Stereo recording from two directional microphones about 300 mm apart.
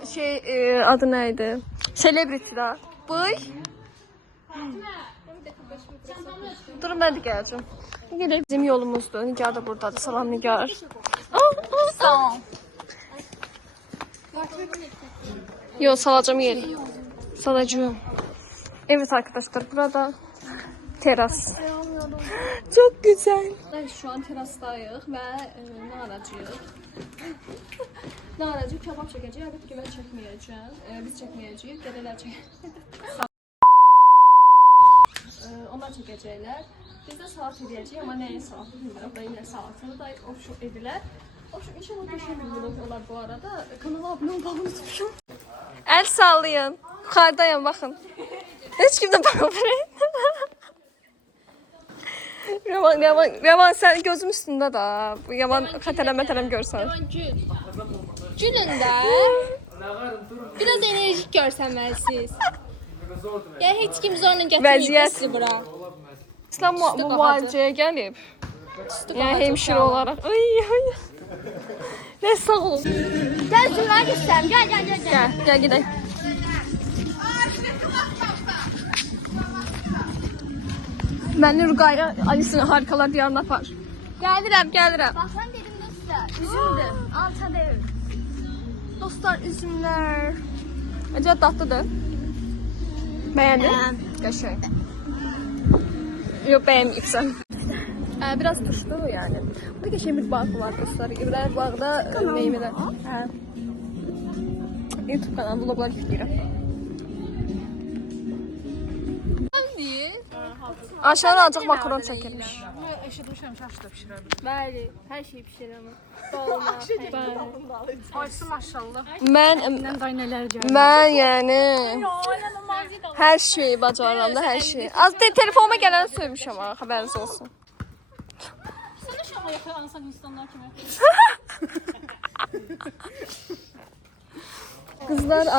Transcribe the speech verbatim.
Şey e, adı neydi? Celebrity'da. Bıy. Durun ben de geleceğim. Yine bizim yolumuzdu. Nigar da buradadır. Salam Nigar. Sağ ol. Yok salacağım yeri. Salacağım. Evet arkadaşlar burada teras. Çok güzel. Şu an terastayıq ve e, ne aracıyıq? Ne aracıyıq? Kebab çəkəcəyik. Əlbəttə ki, mən çəkməyəcəm. E, biz çəkməyəcəyik. Qədələr çəkəcəyik. e, onlar çəkəcəklər. Biz də salat edəcəyik, amma nəyin salatı bilmirəm. Da yine salatını da offshore edilər. Offshore inşallah qəşəng bir vlog olar bu arada. Kanala abunə olmağı unutmuşum. El sallayın. Yukarıdayım bakın. Hiç kimde bakmıyor. Yaman, Yaman, Yaman sen gözüm üstünde da. Yaman xətələm mətələm görsən. Yaman gül. Gülün də. Biraz enerjik görsənməlisiz. Ya heç kim zorla gətirməyib sizi bura. İslam bu müalicəyə gəlib. Yəni hemşire olarak. Ay ay. Ne sağ olun. Gel şunlara gitsem. Gel gel gel. Gel gel gidelim. Ben Nurgay'a Alice'nin Harikalar Diyarı'na apar. Gelirəm, gelirəm. Baxın dedim dostlar. Üzümdür. Alta deyil. Dostlar üzümlər. Acaba tatlıdır. Beğendin? Qəşəng. Yok beğenməyibsən. Ee, biraz tuşlu yani. Burada geçen bir bağ var dostlar. İbrahim bağda meyveler. He. YouTube kanalı vloglar yükləyirəm. Aşağıda ancaq makaron çəkilmiş. Eşitmişəm şaş da pişirəm. Bəli, hər şey pişirəm. Dolma, bəli. Aysı maşallah. Mən mən yəni hər şeyi bacarıram da hər şey. Az te telefonuma gələni söymüşəm ha, xəbəriniz olsun. Sən şama yakalansan insanlar kimi. Kızlar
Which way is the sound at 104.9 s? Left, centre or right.
Centre.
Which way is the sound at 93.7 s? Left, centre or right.
Centre.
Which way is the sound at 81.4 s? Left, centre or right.
Centre.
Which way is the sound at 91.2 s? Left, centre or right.
Centre.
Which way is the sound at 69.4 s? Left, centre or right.
Centre.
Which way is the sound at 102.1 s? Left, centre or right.
Left.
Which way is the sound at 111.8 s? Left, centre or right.
Centre.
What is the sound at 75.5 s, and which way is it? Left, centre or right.
Speech, left.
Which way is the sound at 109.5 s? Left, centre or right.
Centre.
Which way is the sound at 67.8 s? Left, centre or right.
Centre.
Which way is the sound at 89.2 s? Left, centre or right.
Centre.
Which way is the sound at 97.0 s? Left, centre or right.
Centre.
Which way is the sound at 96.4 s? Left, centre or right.
Left.